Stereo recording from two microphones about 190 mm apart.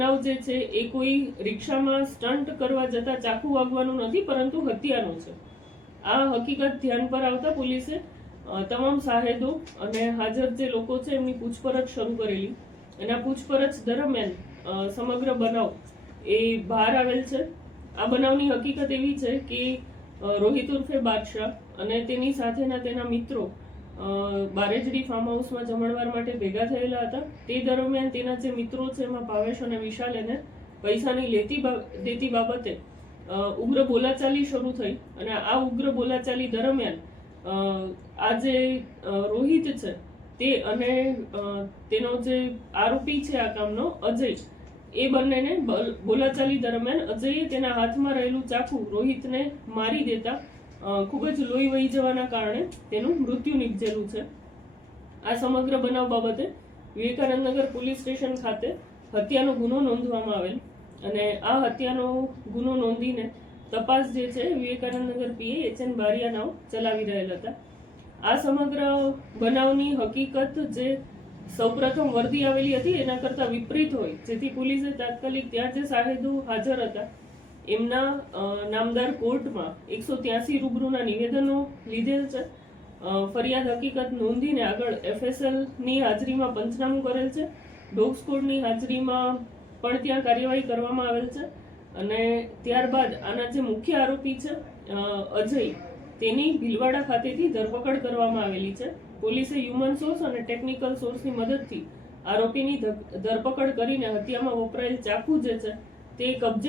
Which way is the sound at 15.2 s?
15° right (ahead or behind).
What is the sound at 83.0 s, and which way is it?
A woman's voice, 10° right (ahead or behind).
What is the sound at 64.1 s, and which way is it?
A woman's voice, 10° right (ahead or behind).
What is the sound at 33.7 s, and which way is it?
A man's voice, 15° right (ahead or behind).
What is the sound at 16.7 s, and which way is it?
A woman's voice, 10° right (ahead or behind).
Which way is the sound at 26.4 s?
15° right (ahead or behind).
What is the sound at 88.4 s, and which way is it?
Speech, 10° right (ahead or behind).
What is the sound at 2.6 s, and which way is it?
A woman's voice, 10° right (ahead or behind).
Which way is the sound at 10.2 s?
10° right (ahead or behind).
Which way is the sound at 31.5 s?
15° right (ahead or behind).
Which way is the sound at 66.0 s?
10° right (ahead or behind).